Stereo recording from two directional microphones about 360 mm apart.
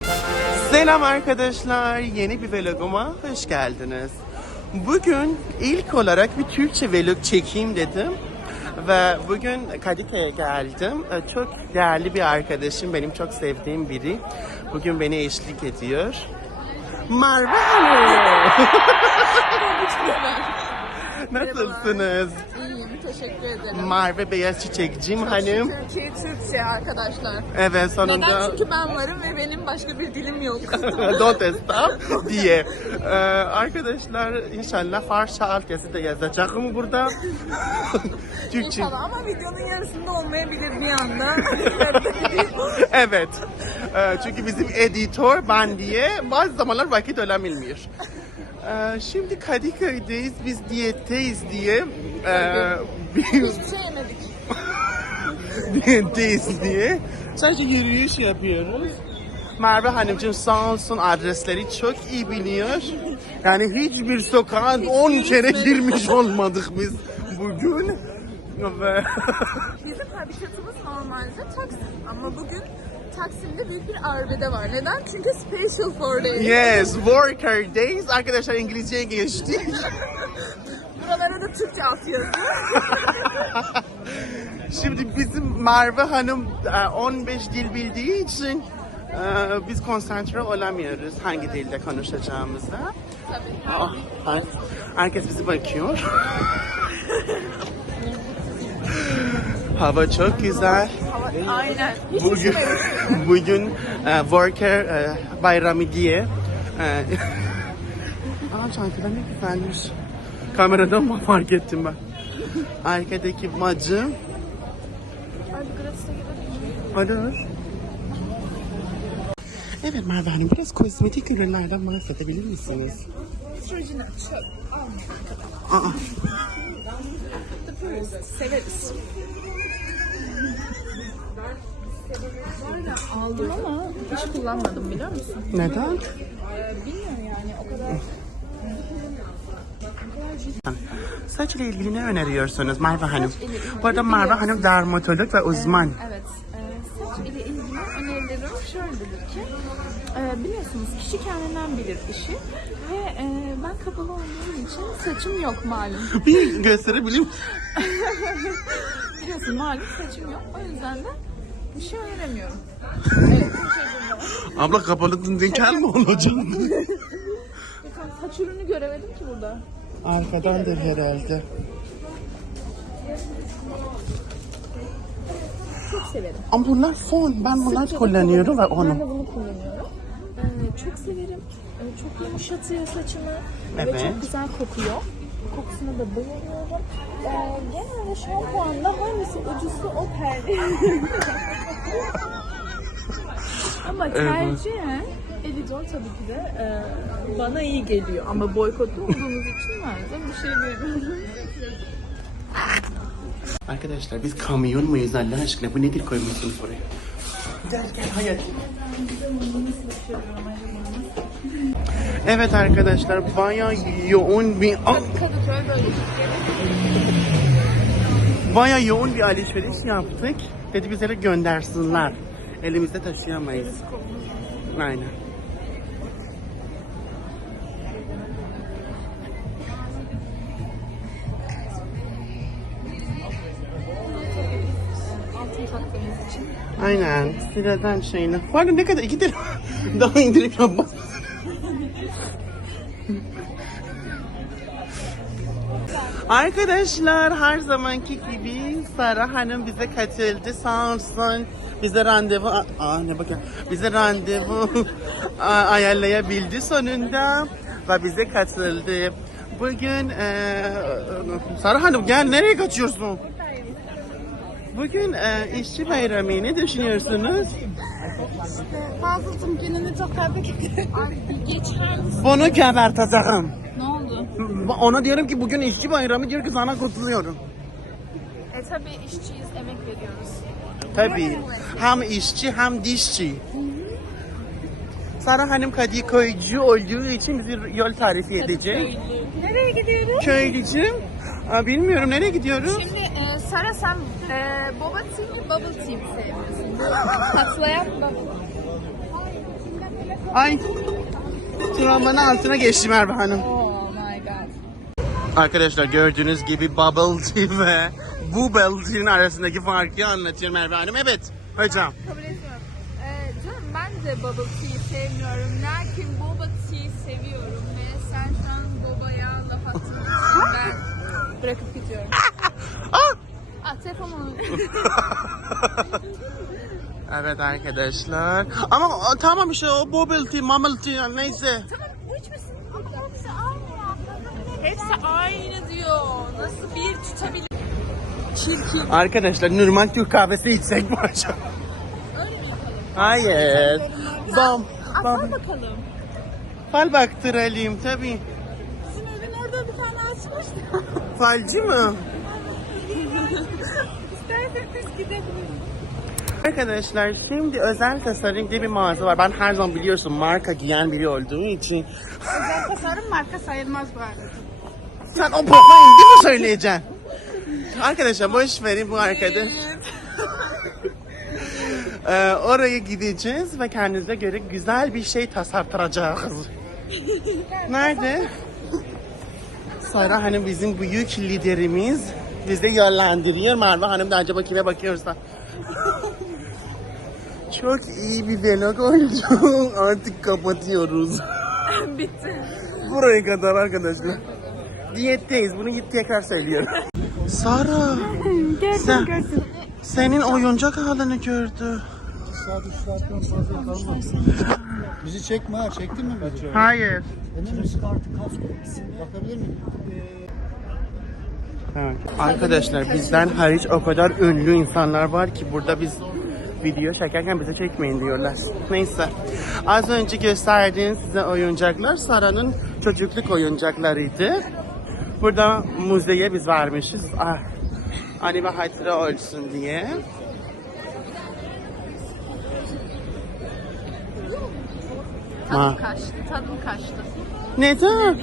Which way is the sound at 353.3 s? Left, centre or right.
Centre.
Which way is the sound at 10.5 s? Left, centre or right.
Centre.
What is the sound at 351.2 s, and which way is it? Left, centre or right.
A man's voice, centre.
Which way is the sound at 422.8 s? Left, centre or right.
Centre.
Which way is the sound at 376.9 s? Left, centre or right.
Centre.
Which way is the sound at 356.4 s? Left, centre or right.
Centre.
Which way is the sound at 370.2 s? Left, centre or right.
Centre.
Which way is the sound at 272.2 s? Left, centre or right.
Centre.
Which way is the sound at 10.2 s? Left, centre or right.
Centre.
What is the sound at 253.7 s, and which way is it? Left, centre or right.
A man's voice, centre.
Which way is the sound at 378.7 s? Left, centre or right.
Centre.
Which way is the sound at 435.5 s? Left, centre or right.
Centre.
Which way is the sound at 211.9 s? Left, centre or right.
Centre.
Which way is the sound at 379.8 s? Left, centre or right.
Centre.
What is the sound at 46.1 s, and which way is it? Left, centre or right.
Speech, centre.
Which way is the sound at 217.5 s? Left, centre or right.
Right.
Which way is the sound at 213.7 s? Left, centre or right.
Right.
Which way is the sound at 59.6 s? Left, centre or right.
Centre.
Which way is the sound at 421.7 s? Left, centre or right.
Centre.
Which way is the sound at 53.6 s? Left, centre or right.
Centre.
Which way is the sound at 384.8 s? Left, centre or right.
Centre.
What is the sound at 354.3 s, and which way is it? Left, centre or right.
Vehicle, right.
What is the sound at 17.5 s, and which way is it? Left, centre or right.
Snicker, centre.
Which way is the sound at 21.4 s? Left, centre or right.
Centre.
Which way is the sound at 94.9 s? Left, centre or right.
Centre.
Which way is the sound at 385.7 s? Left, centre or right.
Centre.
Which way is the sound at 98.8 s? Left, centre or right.
Centre.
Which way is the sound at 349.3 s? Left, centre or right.
Centre.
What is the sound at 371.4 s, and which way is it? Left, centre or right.
A man's voice, centre.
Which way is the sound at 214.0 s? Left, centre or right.
Centre.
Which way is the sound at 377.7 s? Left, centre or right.
Centre.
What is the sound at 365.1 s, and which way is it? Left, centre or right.
Speech, centre.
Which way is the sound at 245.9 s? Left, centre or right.
Centre.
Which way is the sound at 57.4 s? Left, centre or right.
Centre.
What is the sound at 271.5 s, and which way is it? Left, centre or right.
Speech, centre.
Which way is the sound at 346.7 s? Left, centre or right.
Centre.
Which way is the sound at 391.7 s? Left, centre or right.
Centre.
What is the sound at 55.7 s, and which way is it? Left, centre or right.
Speech, centre.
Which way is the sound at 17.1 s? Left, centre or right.
Centre.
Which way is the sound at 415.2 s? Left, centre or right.
Centre.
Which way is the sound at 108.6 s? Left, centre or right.
Centre.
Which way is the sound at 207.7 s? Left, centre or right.
Centre.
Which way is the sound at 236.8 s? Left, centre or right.
Centre.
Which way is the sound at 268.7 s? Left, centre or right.
Centre.